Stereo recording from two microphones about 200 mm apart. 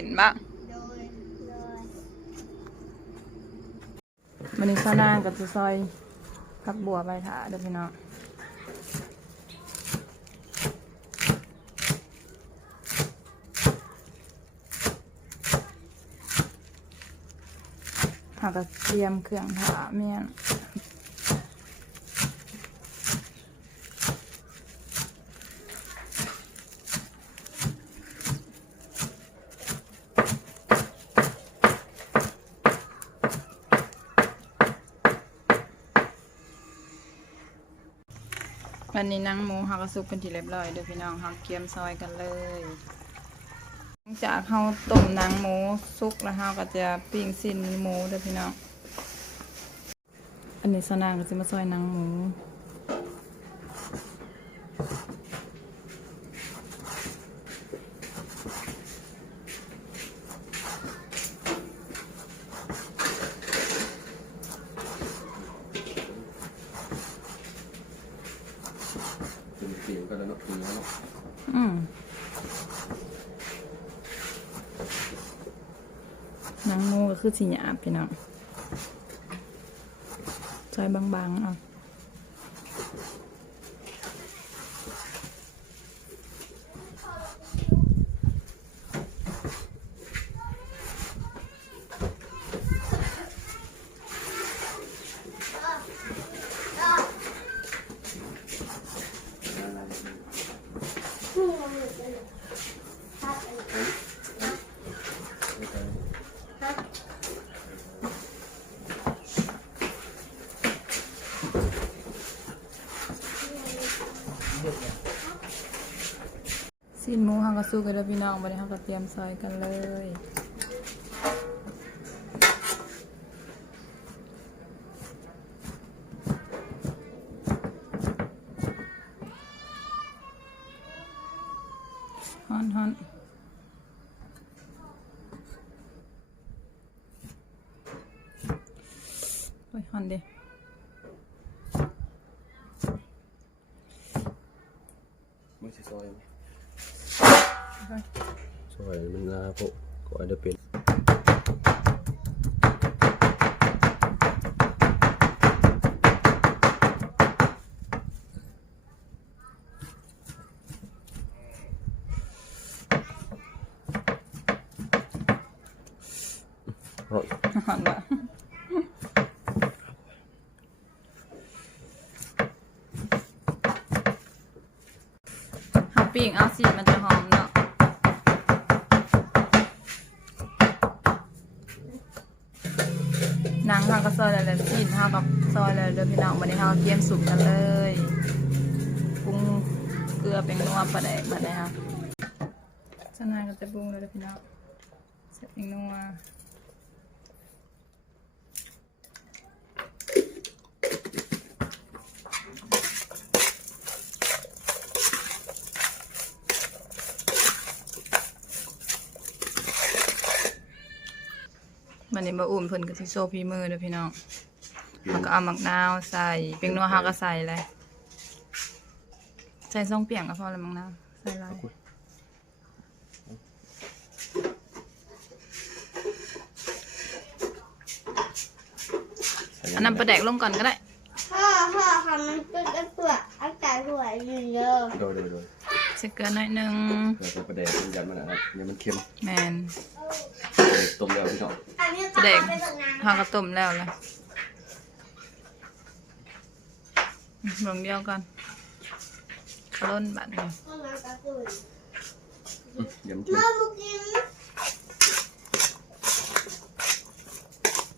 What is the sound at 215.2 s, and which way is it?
Speech, centre (ahead or behind).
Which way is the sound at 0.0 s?
5° left (ahead or behind).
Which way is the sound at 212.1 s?
Centre (ahead or behind).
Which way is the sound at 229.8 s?
Centre (ahead or behind).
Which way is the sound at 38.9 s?
Centre (ahead or behind).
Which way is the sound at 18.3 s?
15° right (ahead or behind).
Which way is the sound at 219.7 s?
5° left (ahead or behind).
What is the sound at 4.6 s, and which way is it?
Speech, 20° right (ahead or behind).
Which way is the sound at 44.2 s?
Centre (ahead or behind).